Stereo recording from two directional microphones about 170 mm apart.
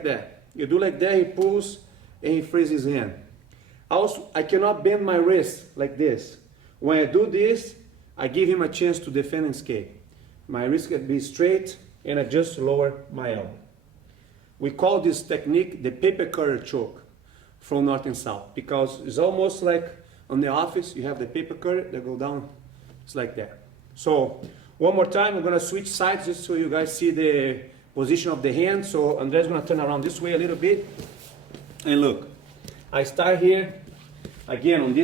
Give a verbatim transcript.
that. You do like that, he pulls and he frees his hand. Also, I cannot bend my wrist like this. When I do this, I give him a chance to defend and escape. My wrist can be straight and I just lower my elbow. We call this technique the paper cutter choke from North and South, because it's almost like on the office, you have the paper cutter that go down, it's like that. So, one more time, we're gonna switch sides just so you guys see the position of the hand. So Andre's gonna turn around this way a little bit. And look, I start here, again on this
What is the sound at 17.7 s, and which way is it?
A man's voice, 35° right (ahead or behind).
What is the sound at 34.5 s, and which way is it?
Speech, 40° right (ahead or behind).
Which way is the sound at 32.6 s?
30° right (ahead or behind).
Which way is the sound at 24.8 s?
35° right (ahead or behind).